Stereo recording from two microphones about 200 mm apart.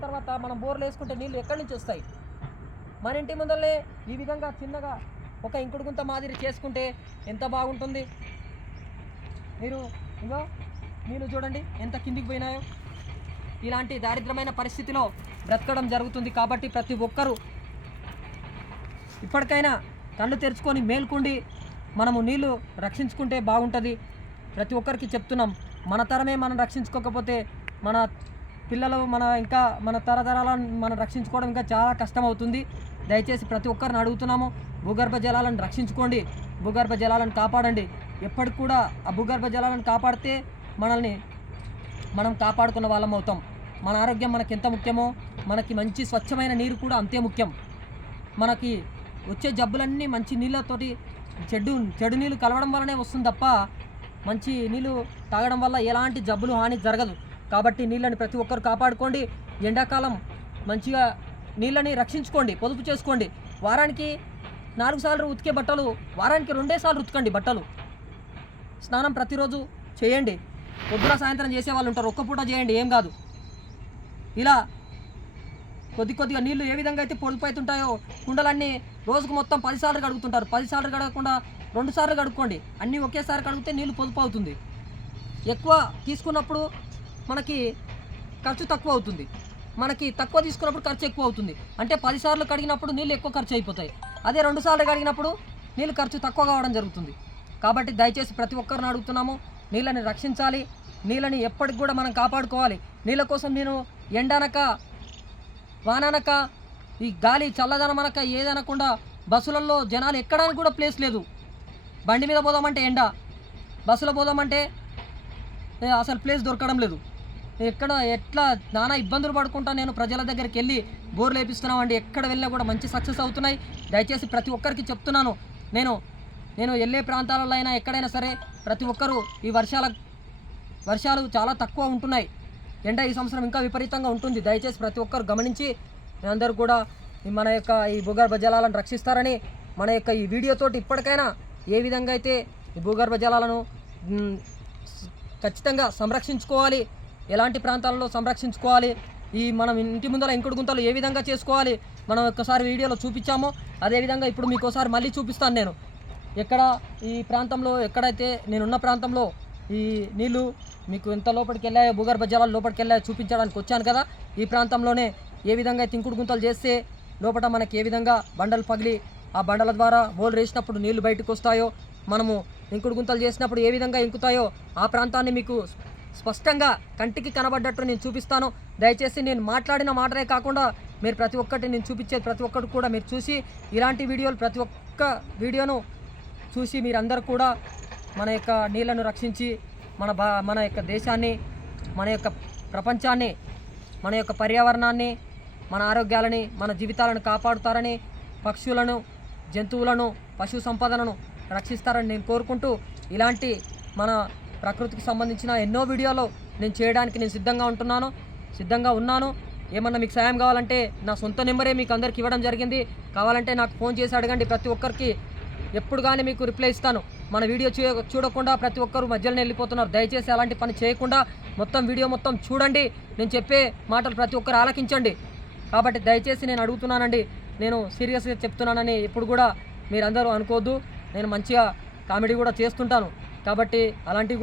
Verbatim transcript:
తర్వాత మనం బోర్లు వేసుకుంటే నీళ్ళు ఎక్కడి నుంచి వస్తాయి? మన ఇంటి ముందరనే ఈ విధంగా చిన్నగా ఒక ఇంకుడు గుంత మాదిరి చేసుకుంటే ఎంత బాగుంటుంది. మీరు ఇగో నీళ్ళు చూడండి ఎంత కిందికి పోయినాయో. ఇలాంటి దారిద్రమైన పరిస్థితిలో బ్రతకడం జరుగుతుంది. కాబట్టి ప్రతి ఒక్కరూ ఇప్పటికైనా కళ్ళు తెరుచుకొని మేల్కొండి మనము నీళ్ళు రక్షించుకుంటే బాగుంటుంది. ప్రతి ఒక్కరికి చెప్తున్నాం, మన తరమే మనం రక్షించుకోకపోతే మన పిల్లలు మన ఇంకా మన తరతరాలను మనం రక్షించుకోవడం ఇంకా చాలా కష్టం అవుతుంది. దయచేసి ప్రతి ఒక్కరిని అడుగుతున్నాము, భూగర్భ జలాలను రక్షించుకోండి, భూగర్భ జలాలను కాపాడండి. ఎప్పటికి కూడా ఆ భూగర్భ జలాలను కాపాడితే మనల్ని మనం కాపాడుకున్న వాళ్ళం అవుతాం. మన ఆరోగ్యం మనకి ఎంత ముఖ్యమో మనకి మంచి స్వచ్ఛమైన నీరు కూడా అంతే ముఖ్యం. మనకి వచ్చే జబ్బులన్నీ మంచి నీళ్ళతోటి చెడు చెడు నీళ్ళు కలవడం వల్లనే వస్తుంది తప్ప మంచి నీళ్ళు తాగడం వల్ల ఎలాంటి జబ్బులు హాని జరగదు. కాబట్టి నీళ్ళని ప్రతి ఒక్కరు కాపాడుకోండి. ఎండాకాలం మంచిగా నీళ్ళని రక్షించుకోండి, పొదుపు చేసుకోండి. వారానికి నాలుగు సార్లు ఉతికే బట్టలు వారానికి రెండే సార్లు ఉతకండి. బట్టలు స్నానం ప్రతిరోజు చేయండి. పొద్దున సాయంత్రం చేసే వాళ్ళు ఉంటారు, ఒక్క పూట చేయండి, ఏం కాదు. ఇలా కొద్ది కొద్దిగా నీళ్లు ఏ విధంగా అయితే పొదుపు అవుతుంటాయో కుండలన్నీ రోజుకు మొత్తం పదిసార్లు కడుగుతుంటారు. పదిసార్లు కడగకుండా రెండు సార్లు కడుక్కోండి. అన్నీ ఒకేసారి కడిగితే నీళ్ళు పొదుపు అవుతుంది. ఎక్కువ తీసుకున్నప్పుడు మనకి ఖర్చు తక్కువ అవుతుంది, మనకి తక్కువ తీసుకున్నప్పుడు ఖర్చు ఎక్కువ అవుతుంది. అంటే పదిసార్లు కడిగినప్పుడు నీళ్ళు ఎక్కువ ఖర్చు అయిపోతాయి, అదే రెండు సార్లు కడిగినప్పుడు నీళ్ళు ఖర్చు తక్కువ కావడం జరుగుతుంది. కాబట్టి దయచేసి ప్రతి ఒక్కరిని అడుగుతున్నాము, నీళ్ళని రక్షించాలి, నీళ్ళని ఎప్పటికి కూడా మనం కాపాడుకోవాలి. నీళ్ళ కోసం నేను ఎండనక వాననక ఈ గాలి చల్లదనమనక ఏదనకుండా బస్సులలో జనాలు ఎక్కడానికి కూడా ప్లేస్ లేదు. బండి మీద పోదామంటే ఎండ, బస్సులో పోదామంటే అసలు ప్లేస్ దొరకడం లేదు. ఎక్కడ ఎట్లా నానా ఇబ్బందులు పడుకుంటా నేను ప్రజల దగ్గరికి వెళ్ళి బోర్లు వేపిస్తున్నామండి. ఎక్కడ వెళ్ళినా కూడా మంచి సక్సెస్ అవుతున్నాయి. దయచేసి ప్రతి ఒక్కరికి చెప్తున్నాను, నేను నేను వెళ్ళే ప్రాంతాలలో అయినా ఎక్కడైనా సరే ప్రతి ఒక్కరూ ఈ వర్షాల వర్షాలు చాలా తక్కువ ఉంటున్నాయి. ఎండ ఈ సంవత్సరం ఇంకా విపరీతంగా ఉంటుంది. దయచేసి ప్రతి ఒక్కరు గమనించి అందరూ కూడా మన యొక్క ఈ భూగర్భ జలాలను రక్షిస్తారని మన యొక్క ఈ వీడియోతోటి ఇప్పటికైనా ఏ విధంగా అయితే ఈ భూగర్భ జలాలను ఖచ్చితంగా సంరక్షించుకోవాలి, ఎలాంటి ప్రాంతాలలో సంరక్షించుకోవాలి, ఈ మనం ఇంటి ముందర ఇంకుడు గుంతలు ఏ విధంగా చేసుకోవాలి మనం ఒక్కసారి వీడియోలో చూపించామో అదేవిధంగా ఇప్పుడు మీకు ఒకసారి మళ్ళీ చూపిస్తాను. నేను ఎక్కడ ఈ ప్రాంతంలో ఎక్కడైతే నేనున్న ప్రాంతంలో ఈ నీళ్ళు మీకు ఎంత లోపలికి వెళ్ళాయో భూగర్భ జలాలు లోపలికి వెళ్ళాయో చూపించడానికి వచ్చాను కదా. ఈ ప్రాంతంలోనే ఏ విధంగా అయితే ఇంకుడు గుంతలు చేస్తే లోపల మనకి ఏ విధంగా బండలు పగిలి ఆ బండల ద్వారా బోర్లు వేసినప్పుడు నీళ్లు బయటకు వస్తాయో, మనము ఇంకుడు గుంతలు చేసినప్పుడు ఏ విధంగా ఇంకుతాయో ఆ ప్రాంతాన్ని మీకు స్పష్టంగా కంటికి కనబడ్డట్టు నేను చూపిస్తాను. దయచేసి నేను మాట్లాడిన మాటలే కాకుండా మీరు ప్రతి ఒక్కటి నేను చూపించేది ప్రతి ఒక్కటి కూడా మీరు చూసి ఇలాంటి వీడియోలు ప్రతి ఒక్క వీడియోను చూసి మీరందరూ కూడా మన యొక్క నీళ్లను రక్షించి మన బా మన యొక్క దేశాన్ని, మన యొక్క ప్రపంచాన్ని, మన యొక్క పర్యావరణాన్ని, మన ఆరోగ్యాలని, మన జీవితాలను కాపాడుతారని, పక్షులను, జంతువులను, పశు సంపదలను రక్షిస్తారని నేను కోరుకుంటూ ఇలాంటి మన ప్రకృతికి సంబంధించిన ఎన్నో వీడియోలు నేను చేయడానికి నేను సిద్ధంగా ఉంటున్నాను సిద్ధంగా ఉన్నాను ఏమన్నా మీకు సాయం కావాలంటే నా సొంత నెంబరే మీకు అందరికి ఇవ్వడం జరిగింది. కావాలంటే నాకు ఫోన్ చేసి అడగండి. ప్రతి ఒక్కరికి ఎప్పుడు కానీ మీకు రిప్లై ఇస్తాను. మన వీడియో చూడకుండా ప్రతి ఒక్కరు మధ్యలోనే వెళ్ళిపోతున్నారు. దయచేసి అలాంటి పని చేయకుండా మొత్తం వీడియో మొత్తం చూడండి. నేను చెప్పే మాటలు ప్రతి ఒక్కరు ఆలకించండి. కాబట్టి దయచేసి నేను అడుగుతున్నానండి, నేను సీరియస్గా చెప్తున్నానని ఎప్పుడు కూడా మీరందరూ అనుకోవద్దు. నేను మంచిగా కామెడీ కూడా చేస్తుంటాను కాబట్టి అలాంటివి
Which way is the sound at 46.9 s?
35° left (ahead or behind).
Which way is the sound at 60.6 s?
20° left (ahead or behind).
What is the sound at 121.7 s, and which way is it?
A man's voice, 15° left (ahead or behind).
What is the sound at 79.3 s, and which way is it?
Speech, 20° left (ahead or behind).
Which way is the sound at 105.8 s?
15° left (ahead or behind).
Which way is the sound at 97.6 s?
15° left (ahead or behind).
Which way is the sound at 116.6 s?
20° left (ahead or behind).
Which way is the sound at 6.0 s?
25° left (ahead or behind).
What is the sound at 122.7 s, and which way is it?
Speech, 45° left (ahead or behind).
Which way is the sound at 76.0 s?
25° left (ahead or behind).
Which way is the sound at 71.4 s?
20° left (ahead or behind).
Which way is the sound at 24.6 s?
30° left (ahead or behind).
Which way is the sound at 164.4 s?
20° left (ahead or behind).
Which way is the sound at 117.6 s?
15° left (ahead or behind).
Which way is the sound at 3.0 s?
15° left (ahead or behind).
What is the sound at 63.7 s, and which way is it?
Speech, 25° left (ahead or behind).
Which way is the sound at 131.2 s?
20° left (ahead or behind).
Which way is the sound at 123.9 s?
20° left (ahead or behind).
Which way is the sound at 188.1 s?
10° left (ahead or behind).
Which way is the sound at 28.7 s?
35° left (ahead or behind).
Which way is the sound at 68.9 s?
25° left (ahead or behind).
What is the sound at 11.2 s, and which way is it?
Speech, 25° left (ahead or behind).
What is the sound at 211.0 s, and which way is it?
Speech, 25° left (ahead or behind).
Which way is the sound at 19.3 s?
30° left (ahead or behind).